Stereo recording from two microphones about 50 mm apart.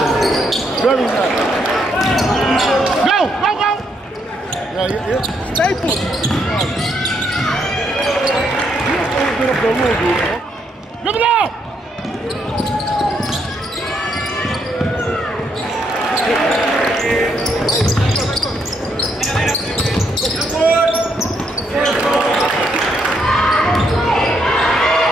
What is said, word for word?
Very nice. Go, go, go! Yeah, yeah, yeah. Stay put. Give it up!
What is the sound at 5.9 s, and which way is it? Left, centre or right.
Basketball bounce, centre.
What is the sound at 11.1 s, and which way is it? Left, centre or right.
Run, right.